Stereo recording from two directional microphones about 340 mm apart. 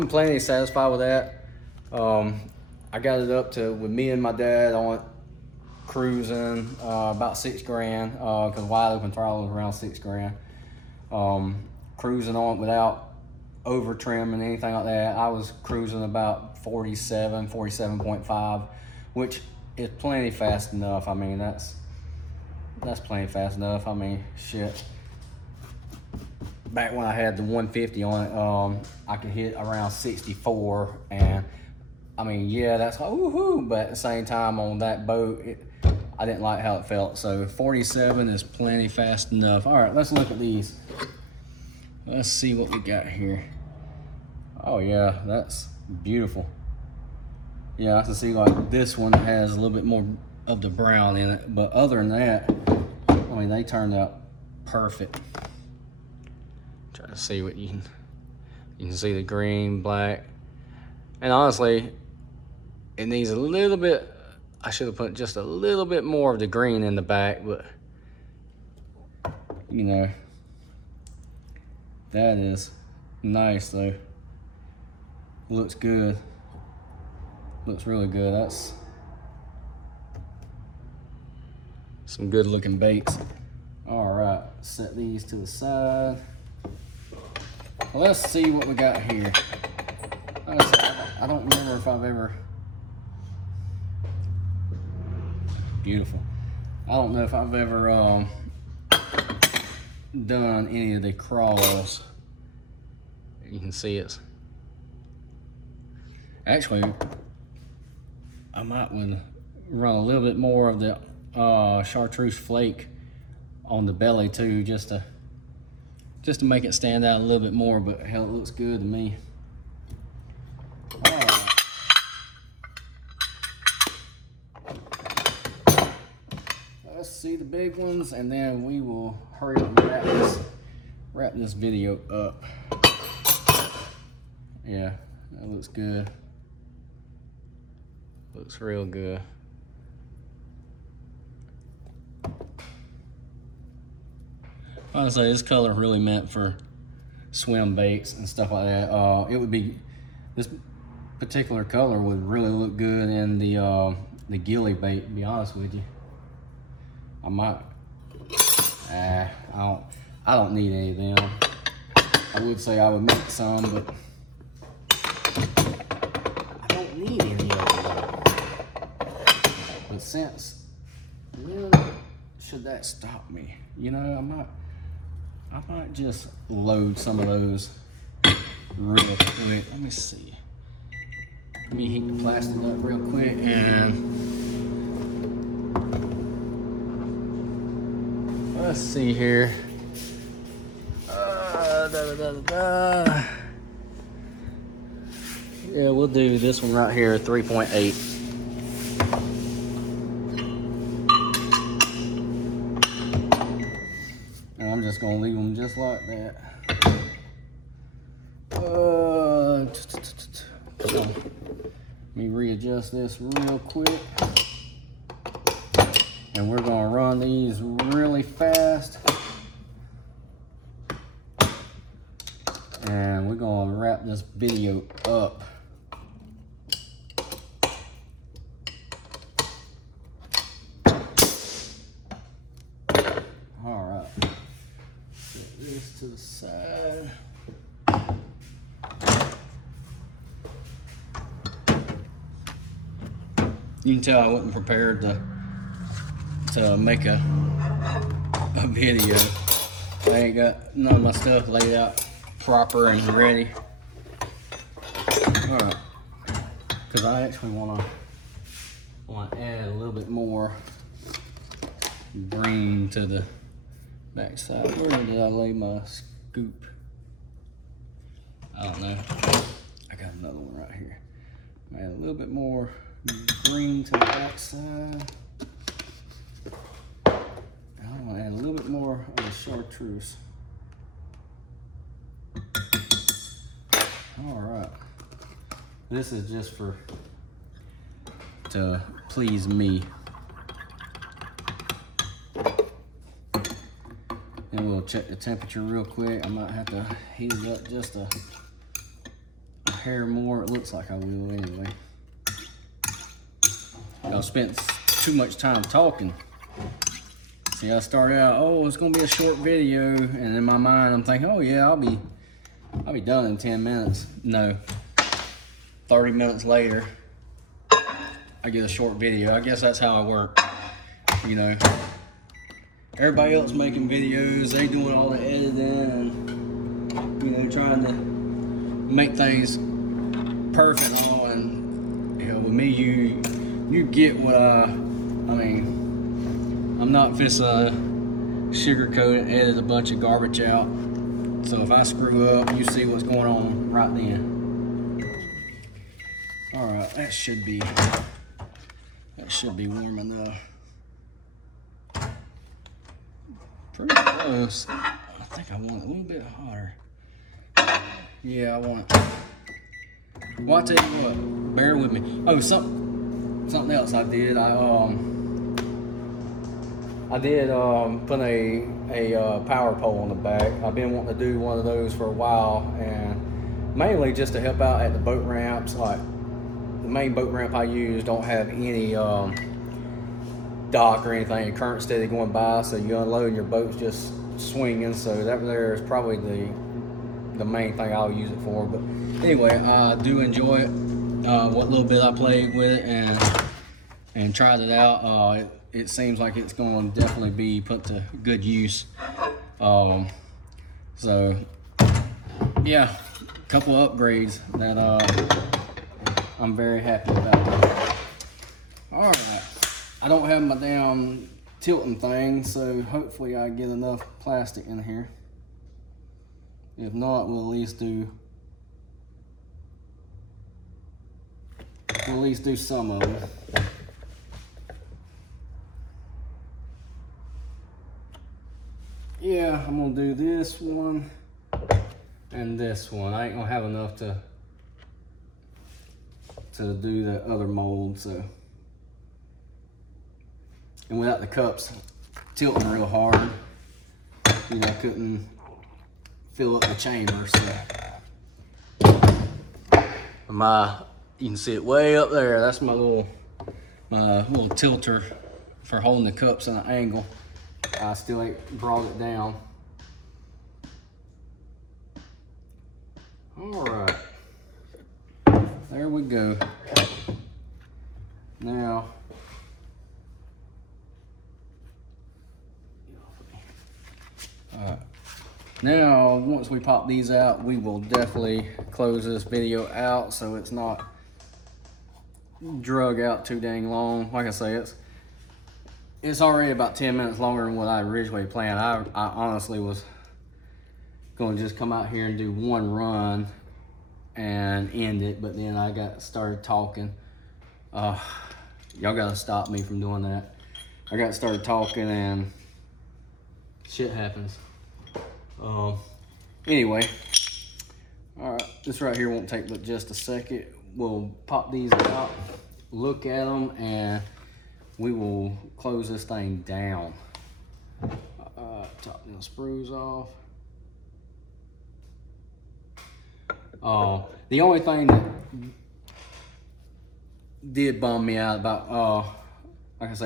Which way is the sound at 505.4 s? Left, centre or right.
Left.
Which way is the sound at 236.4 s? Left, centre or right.
Right.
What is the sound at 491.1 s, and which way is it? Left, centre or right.
Speech, centre.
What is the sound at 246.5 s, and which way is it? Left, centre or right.
Speech, right.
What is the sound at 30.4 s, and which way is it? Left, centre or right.
Speech, centre.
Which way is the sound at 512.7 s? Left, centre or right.
Centre.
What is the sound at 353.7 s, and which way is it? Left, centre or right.
Dishes, right.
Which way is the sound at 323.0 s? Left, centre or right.
Right.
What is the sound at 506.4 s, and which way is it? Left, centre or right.
Speech, centre.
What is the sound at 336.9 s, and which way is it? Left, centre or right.
Speech, right.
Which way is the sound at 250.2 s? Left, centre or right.
Right.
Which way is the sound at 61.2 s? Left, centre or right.
Centre.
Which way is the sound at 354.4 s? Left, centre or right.
Centre.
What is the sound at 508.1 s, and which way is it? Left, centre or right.
Cutlery, centre.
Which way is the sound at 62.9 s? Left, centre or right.
Centre.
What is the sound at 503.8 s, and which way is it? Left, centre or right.
Speech, centre.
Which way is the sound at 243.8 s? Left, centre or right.
Right.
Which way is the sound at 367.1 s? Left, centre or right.
Centre.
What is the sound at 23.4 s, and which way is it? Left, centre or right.
Speech, centre.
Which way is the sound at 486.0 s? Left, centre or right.
Centre.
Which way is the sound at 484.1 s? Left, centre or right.
Centre.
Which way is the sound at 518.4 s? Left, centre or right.
Centre.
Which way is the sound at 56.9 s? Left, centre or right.
Centre.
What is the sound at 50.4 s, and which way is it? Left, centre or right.
Speech, right.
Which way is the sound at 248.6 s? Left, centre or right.
Right.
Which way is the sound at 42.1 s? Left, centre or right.
Right.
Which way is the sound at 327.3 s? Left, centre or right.
Centre.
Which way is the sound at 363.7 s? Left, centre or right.
Right.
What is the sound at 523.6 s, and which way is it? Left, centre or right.
Speech, centre.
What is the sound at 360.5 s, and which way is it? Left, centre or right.
Speech, right.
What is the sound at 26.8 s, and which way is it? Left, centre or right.
Speech, centre.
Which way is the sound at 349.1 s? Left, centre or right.
Centre.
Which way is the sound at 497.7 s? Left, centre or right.
Centre.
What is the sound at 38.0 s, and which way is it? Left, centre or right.
Speech, right.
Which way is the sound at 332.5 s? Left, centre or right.
Right.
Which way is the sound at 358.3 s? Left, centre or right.
Right.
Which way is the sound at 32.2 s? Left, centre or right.
Centre.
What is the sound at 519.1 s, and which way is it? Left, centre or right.
Speech, centre.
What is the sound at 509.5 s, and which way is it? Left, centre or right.
Speech, centre.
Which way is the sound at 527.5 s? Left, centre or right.
Centre.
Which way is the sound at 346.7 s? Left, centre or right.
Right.